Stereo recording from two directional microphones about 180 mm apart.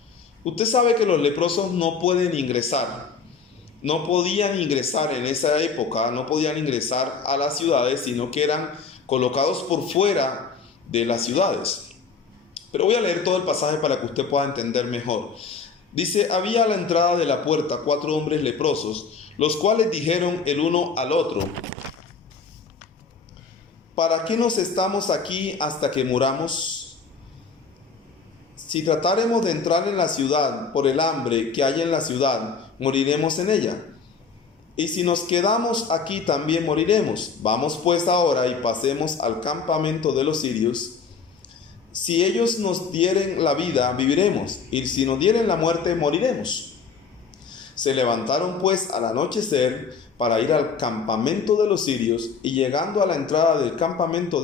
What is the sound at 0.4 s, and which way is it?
A man's voice, 30° left (ahead or behind).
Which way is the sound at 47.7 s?
25° left (ahead or behind).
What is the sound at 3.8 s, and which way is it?
A man's voice, 30° left (ahead or behind).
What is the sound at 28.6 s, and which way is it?
A man's voice, 25° left (ahead or behind).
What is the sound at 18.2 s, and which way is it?
A man's voice, 35° left (ahead or behind).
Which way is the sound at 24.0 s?
25° left (ahead or behind).